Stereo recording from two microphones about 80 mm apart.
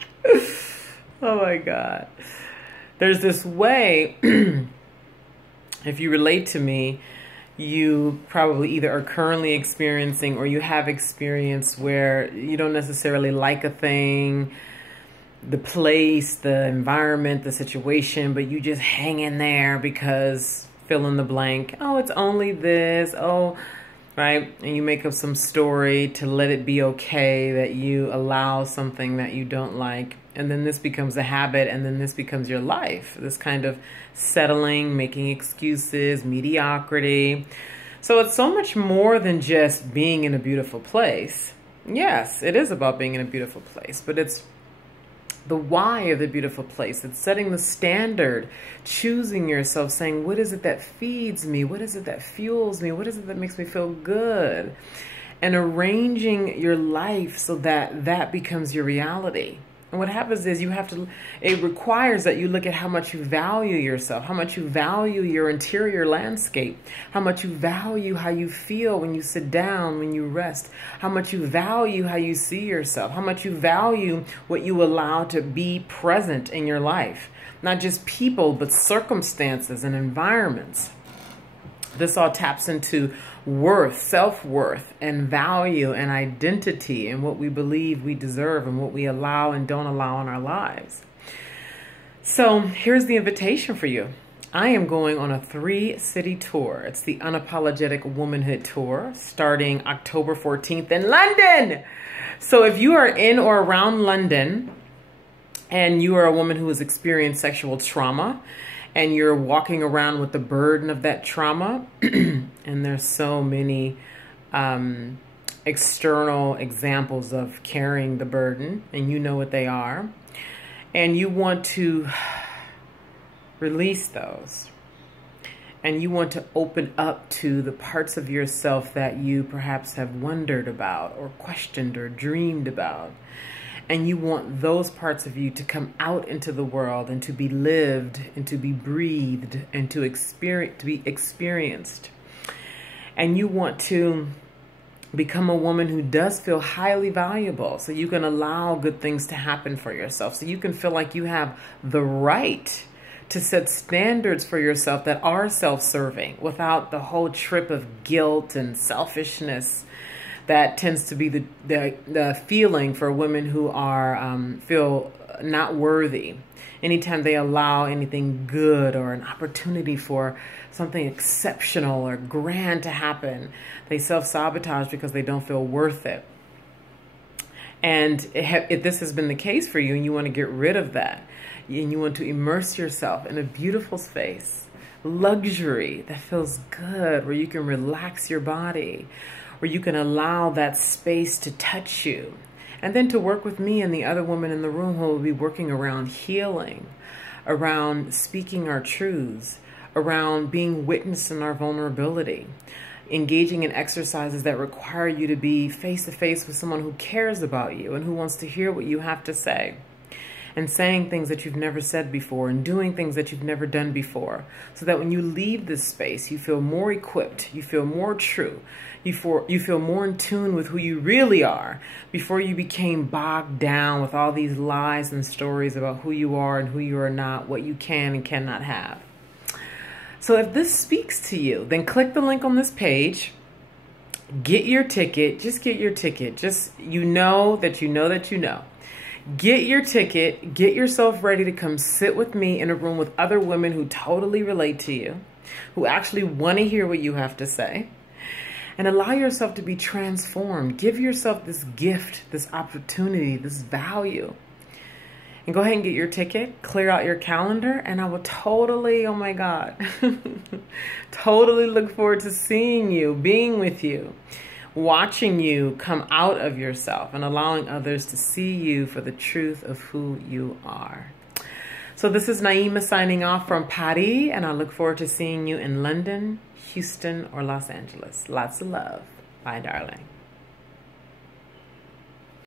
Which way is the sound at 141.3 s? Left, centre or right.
Left.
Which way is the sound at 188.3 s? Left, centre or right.
Left.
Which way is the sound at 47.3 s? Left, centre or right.
Left.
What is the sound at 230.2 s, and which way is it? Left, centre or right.
Speech, left.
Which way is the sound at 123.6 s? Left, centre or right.
Left.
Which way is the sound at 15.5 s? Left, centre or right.
Left.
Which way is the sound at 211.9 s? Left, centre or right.
Left.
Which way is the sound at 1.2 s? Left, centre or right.
Left.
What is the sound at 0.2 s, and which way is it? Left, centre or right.
Gasp, left.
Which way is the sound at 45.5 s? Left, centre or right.
Left.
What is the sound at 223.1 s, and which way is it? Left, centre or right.
Speech, left.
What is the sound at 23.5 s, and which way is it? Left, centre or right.
Speech, left.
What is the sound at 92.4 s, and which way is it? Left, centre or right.
Speech, left.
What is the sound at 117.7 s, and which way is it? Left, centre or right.
Speech, left.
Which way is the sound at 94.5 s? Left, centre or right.
Left.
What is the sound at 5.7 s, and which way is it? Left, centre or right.
Speech, left.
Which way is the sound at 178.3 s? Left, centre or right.
Left.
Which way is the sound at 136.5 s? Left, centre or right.
Left.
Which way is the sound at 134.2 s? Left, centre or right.
Left.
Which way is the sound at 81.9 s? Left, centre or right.
Left.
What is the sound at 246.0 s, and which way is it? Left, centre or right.
Speech, left.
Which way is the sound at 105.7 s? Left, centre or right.
Left.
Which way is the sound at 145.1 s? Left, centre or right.
Left.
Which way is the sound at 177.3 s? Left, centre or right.
Left.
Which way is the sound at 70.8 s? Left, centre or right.
Left.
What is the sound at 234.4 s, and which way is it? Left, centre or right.
Speech, left.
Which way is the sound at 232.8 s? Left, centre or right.
Left.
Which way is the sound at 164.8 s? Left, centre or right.
Left.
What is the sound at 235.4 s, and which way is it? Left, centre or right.
Speech, left.